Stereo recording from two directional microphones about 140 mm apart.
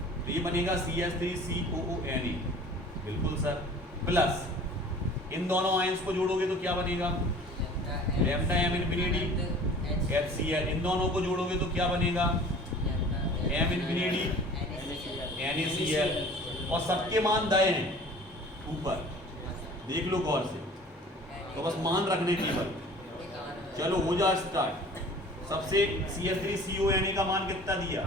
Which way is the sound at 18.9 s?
25° right (ahead or behind).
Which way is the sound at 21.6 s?
25° right (ahead or behind).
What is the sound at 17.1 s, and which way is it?
Speech, 25° right (ahead or behind).